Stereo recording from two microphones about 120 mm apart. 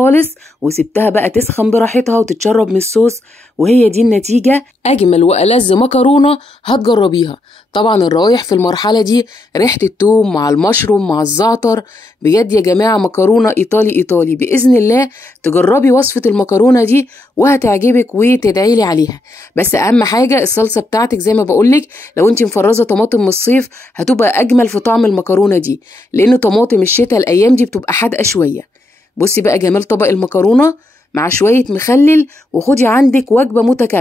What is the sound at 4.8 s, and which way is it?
A woman's voice, 60° left (ahead or behind).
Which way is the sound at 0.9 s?
20° left (ahead or behind).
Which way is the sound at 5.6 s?
45° left (ahead or behind).